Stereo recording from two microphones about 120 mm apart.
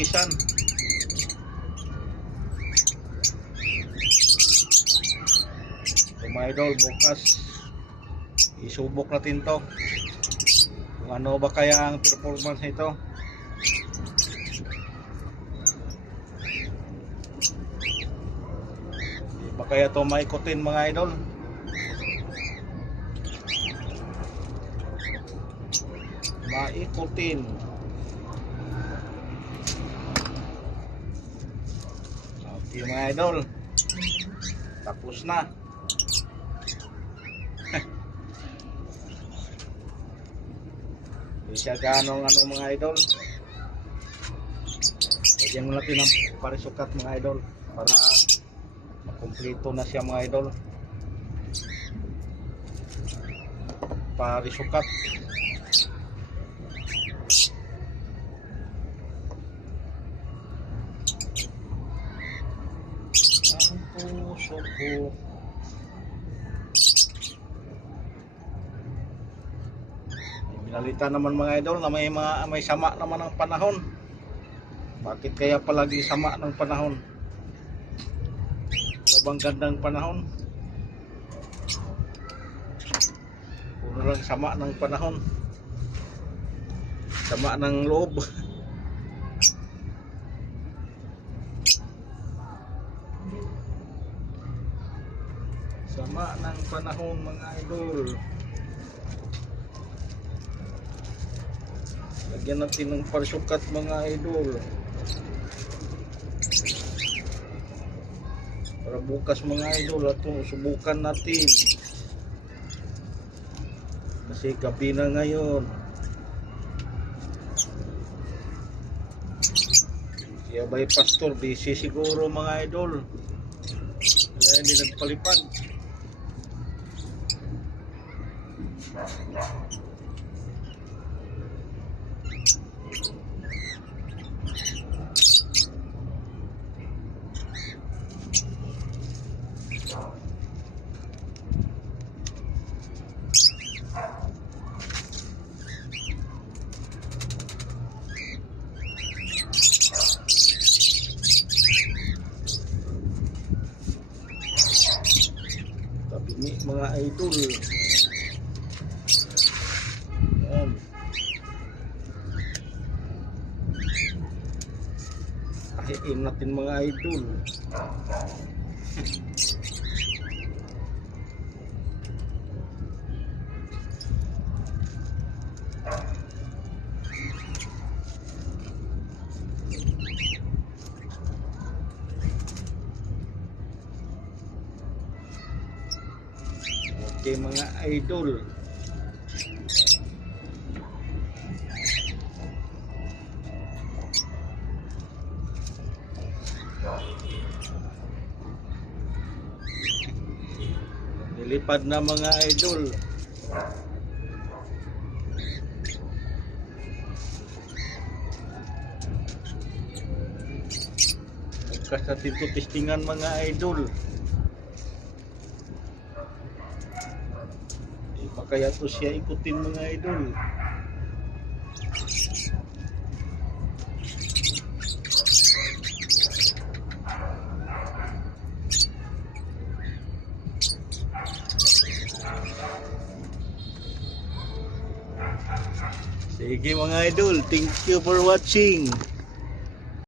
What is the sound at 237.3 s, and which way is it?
Bird, 25° left (ahead or behind).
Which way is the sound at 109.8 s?
15° right (ahead or behind).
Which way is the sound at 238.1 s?
35° left (ahead or behind).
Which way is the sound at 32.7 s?
Centre (ahead or behind).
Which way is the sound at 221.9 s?
20° left (ahead or behind).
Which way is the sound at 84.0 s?
Centre (ahead or behind).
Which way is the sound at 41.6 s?
Centre (ahead or behind).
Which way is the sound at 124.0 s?
20° left (ahead or behind).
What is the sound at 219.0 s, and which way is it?
Speech, 5° left (ahead or behind).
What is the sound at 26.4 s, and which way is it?
Speech, centre (ahead or behind).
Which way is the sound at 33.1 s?
10° left (ahead or behind).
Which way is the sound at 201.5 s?
10° left (ahead or behind).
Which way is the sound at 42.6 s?
Centre (ahead or behind).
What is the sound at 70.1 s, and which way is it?
A man's voice, 5° left (ahead or behind).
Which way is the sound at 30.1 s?
15° right (ahead or behind).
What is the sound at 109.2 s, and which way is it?
Speech, 5° left (ahead or behind).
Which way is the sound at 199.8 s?
Centre (ahead or behind).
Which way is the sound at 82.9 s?
15° right (ahead or behind).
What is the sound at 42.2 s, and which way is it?
Speech, 15° left (ahead or behind).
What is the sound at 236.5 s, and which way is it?
Vehicle, 15° left (ahead or behind).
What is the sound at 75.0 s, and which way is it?
A man's voice, 10° left (ahead or behind).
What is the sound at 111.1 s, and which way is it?
Speech, 25° left (ahead or behind).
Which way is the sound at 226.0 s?
30° left (ahead or behind).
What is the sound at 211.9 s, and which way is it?
Speech, 10° left (ahead or behind).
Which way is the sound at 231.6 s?
25° left (ahead or behind).